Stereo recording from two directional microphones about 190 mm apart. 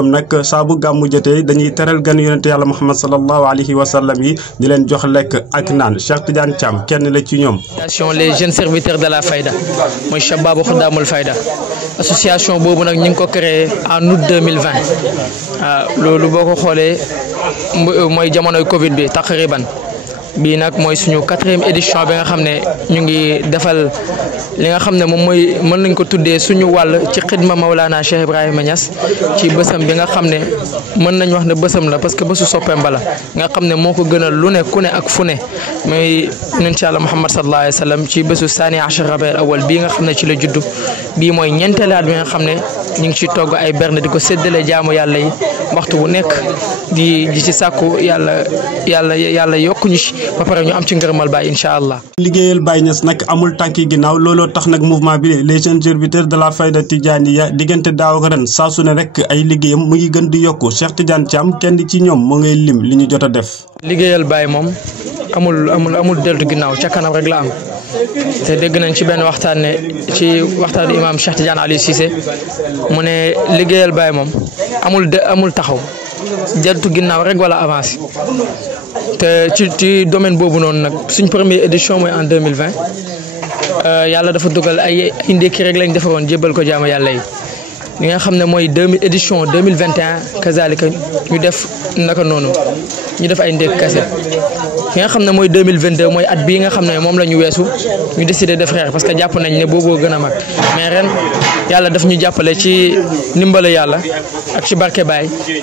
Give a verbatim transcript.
nag saabu gàmmu jotee dañuy teral gan yonente yàlla Muhammad sallallahu alayhi wa sallam yi di leen jox lekk ak naan Cheikh Tidiane Thiam kenn la ci ñoom. les jeunes serviteurs de la Fayda mooy Shababu Khadamul Fayda association boobu nag ñu ngi ko créé en août deux mille vingt loolu boo ko xoolee mooy jamonoy Covid bi taqriban bii nag mooy suñu quatrième édition bi nga xam ne ñu ngi defal li nga xam ne moom mooy mën nañ ko tuddee suñu wàll ci xidma Maulana Cheikh Ibrahima Niass ci bësam bi nga xam ne mën nañ wax ne bësam la parce que bësu soppeem bala nga xam ne moo ko gënal lu ne ku ne ak fu ne mooy incha allah Muhammad sallallahu alayhi wa sallam ci bësu Sani Achar Rabiul Awwal bii nga xam ne ci la juddu bii mooy ñeenteelaat bi nga xam ne ñu ngi ci togg ay berne di ko séddale jaamu yàlla yi waxtu bu nekk di di ci sàkku yàlla yàlla yàlla yokkuñu ci ba pare ñu am ci ngërëmal Baay incha allah. liggéeyal Baay Niass nag amul tànki ginnaaw looloo tax nag mouvement bi les jeunes serviteurs de la Fayda Tidianiya diggante daaw ak ren saa su ne rek ay liggéeyam mu ngi gën di yokku Cheikh Tidiane Thiam kenn ci ñoom moo ngay lim li ñu jot a def. liggéeyal Baay moom amul amul amul deltu ginnaaw ca kanam rek la am te dégg nañ ci benn waxtaan ne ci waxtaan imaam Cheikh Tidiane Ali Cissé mu ne liggéeyal Baay moom amul de amul taxaw deltu ginnaaw rek wala avancé. te ci ci domaine boobu noonu nag suñ première édition mooy en deux mille vingt yàlla dafa dugal ay ay ndékki rek lañ defaroon jébbal ko jaama yàlla yi li nga xam ne mooy deux mille édition deux mille vingt et un kazalika ñu def naka noonu ñu def ay ndékki kase ki nga xam ne mooy deux mille vingt deux mooy at bii nga xam ne moom la ñu weesu ñu décidé def reer parce que jàpp nañ ne booboo gën a mag mais ren yàlla daf ñu jàppale ci ndimbala yàlla ak ci barke Baay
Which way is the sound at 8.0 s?
50° left (ahead or behind).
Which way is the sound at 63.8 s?
45° left (ahead or behind).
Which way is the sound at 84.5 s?
45° left (ahead or behind).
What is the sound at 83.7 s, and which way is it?
A man's voice, 45° left (ahead or behind).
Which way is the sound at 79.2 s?
45° left (ahead or behind).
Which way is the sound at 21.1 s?
50° left (ahead or behind).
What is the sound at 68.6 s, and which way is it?
A man's voice, 45° left (ahead or behind).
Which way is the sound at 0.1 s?
25° left (ahead or behind).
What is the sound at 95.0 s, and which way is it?
A man's voice, 45° left (ahead or behind).